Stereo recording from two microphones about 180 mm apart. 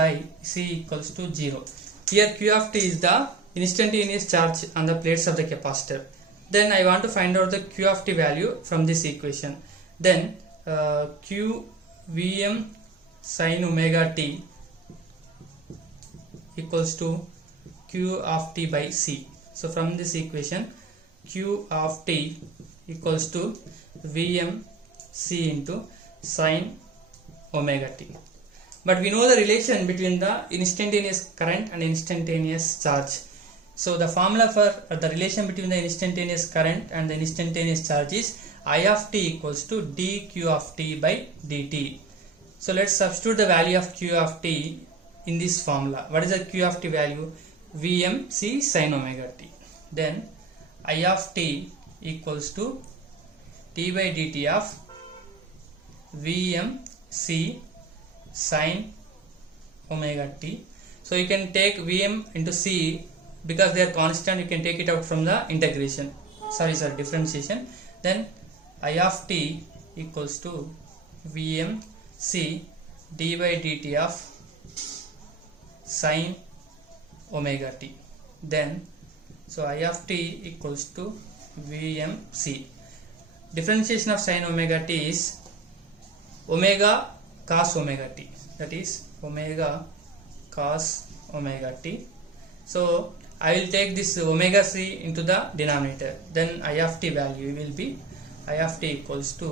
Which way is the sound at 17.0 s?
50° right (ahead or behind).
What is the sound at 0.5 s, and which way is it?
Speech, 60° right (ahead or behind).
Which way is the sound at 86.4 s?
55° right (ahead or behind).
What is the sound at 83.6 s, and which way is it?
Speech, 50° right (ahead or behind).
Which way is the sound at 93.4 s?
50° right (ahead or behind).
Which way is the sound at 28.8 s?
50° right (ahead or behind).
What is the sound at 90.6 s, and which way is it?
Speech, 50° right (ahead or behind).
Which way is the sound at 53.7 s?
60° right (ahead or behind).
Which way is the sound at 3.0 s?
40° right (ahead or behind).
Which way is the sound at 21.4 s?
50° right (ahead or behind).